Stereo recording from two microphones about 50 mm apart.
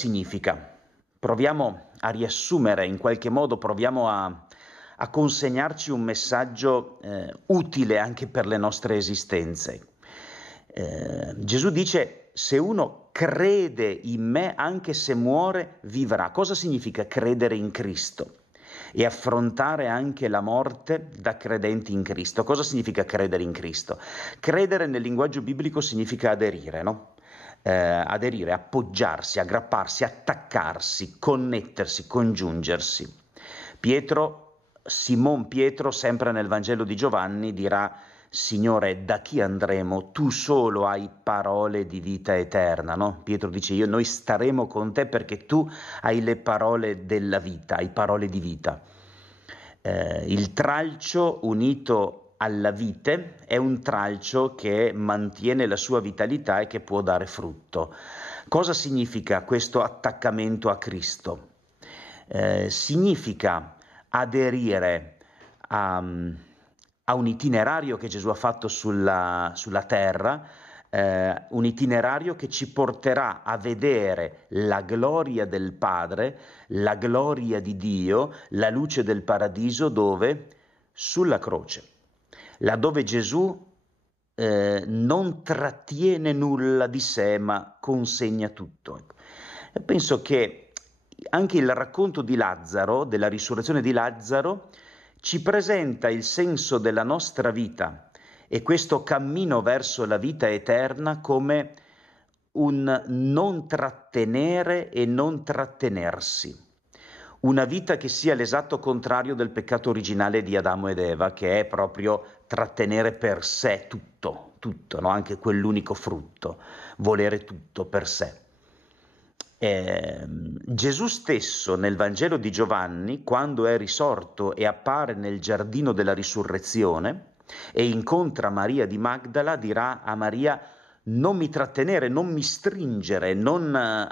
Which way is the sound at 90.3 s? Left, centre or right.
Right.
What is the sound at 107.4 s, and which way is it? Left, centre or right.
Speech, right.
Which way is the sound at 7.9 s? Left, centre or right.
Centre.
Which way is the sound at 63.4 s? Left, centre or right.
Right.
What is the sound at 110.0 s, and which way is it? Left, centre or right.
Speech, centre.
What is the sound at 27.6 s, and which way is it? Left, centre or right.
Speech, right.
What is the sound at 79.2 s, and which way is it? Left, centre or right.
Speech, right.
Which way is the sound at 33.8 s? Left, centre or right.
Right.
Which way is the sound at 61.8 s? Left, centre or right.
Right.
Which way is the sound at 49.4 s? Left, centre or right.
Right.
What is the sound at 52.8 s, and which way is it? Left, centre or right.
Speech, right.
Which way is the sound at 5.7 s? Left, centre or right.
Centre.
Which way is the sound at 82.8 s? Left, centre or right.
Right.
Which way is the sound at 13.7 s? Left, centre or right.
Right.